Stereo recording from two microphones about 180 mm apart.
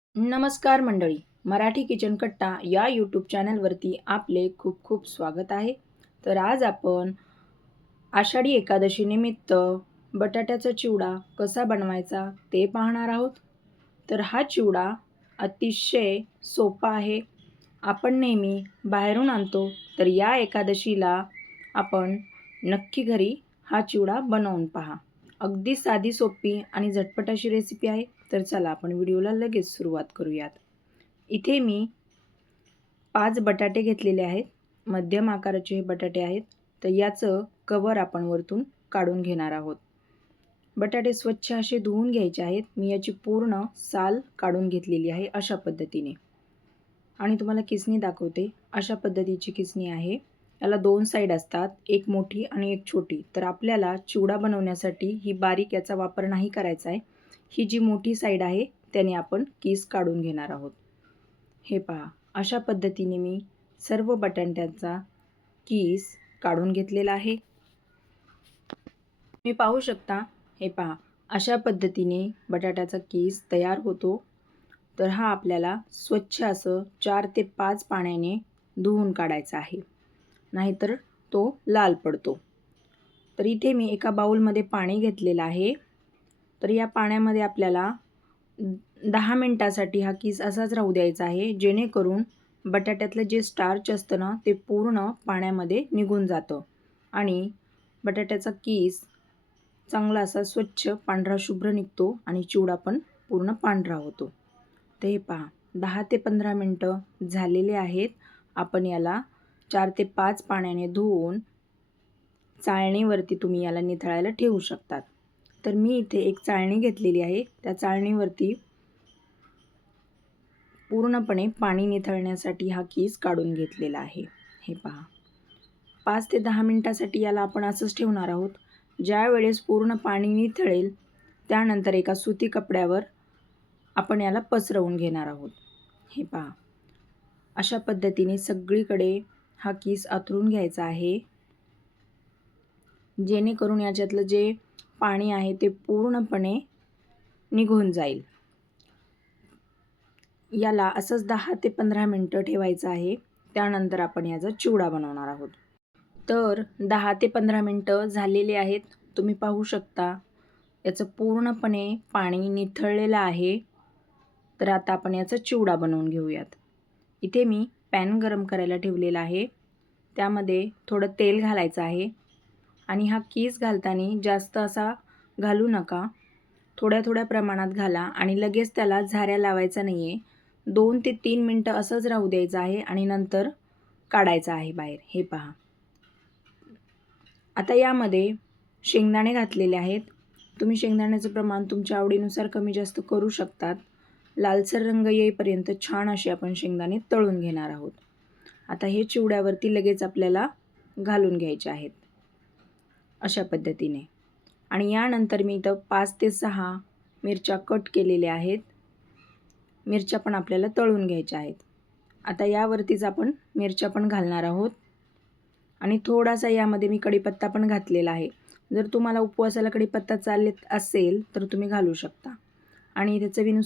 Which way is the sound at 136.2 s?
10° left (ahead or behind).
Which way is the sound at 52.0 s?
Centre (ahead or behind).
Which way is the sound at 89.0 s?
10° left (ahead or behind).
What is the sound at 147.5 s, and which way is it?
Speech, 10° left (ahead or behind).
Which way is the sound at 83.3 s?
10° left (ahead or behind).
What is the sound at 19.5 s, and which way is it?
Speech, 5° right (ahead or behind).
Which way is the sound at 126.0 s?
10° left (ahead or behind).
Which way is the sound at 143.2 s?
10° left (ahead or behind).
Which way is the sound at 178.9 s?
10° left (ahead or behind).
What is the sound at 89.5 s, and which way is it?
A woman's voice, 10° left (ahead or behind).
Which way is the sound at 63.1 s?
5° right (ahead or behind).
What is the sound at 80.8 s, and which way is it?
Speech, 10° left (ahead or behind).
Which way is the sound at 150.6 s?
15° left (ahead or behind).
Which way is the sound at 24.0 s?
5° left (ahead or behind).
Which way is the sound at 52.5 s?
10° left (ahead or behind).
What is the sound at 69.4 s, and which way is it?
Speech, 5° left (ahead or behind).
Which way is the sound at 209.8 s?
10° left (ahead or behind).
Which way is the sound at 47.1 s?
10° left (ahead or behind).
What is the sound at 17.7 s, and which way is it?
Speech, 5° left (ahead or behind).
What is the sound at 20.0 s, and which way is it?
Speech, 10° left (ahead or behind).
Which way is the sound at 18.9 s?
10° left (ahead or behind).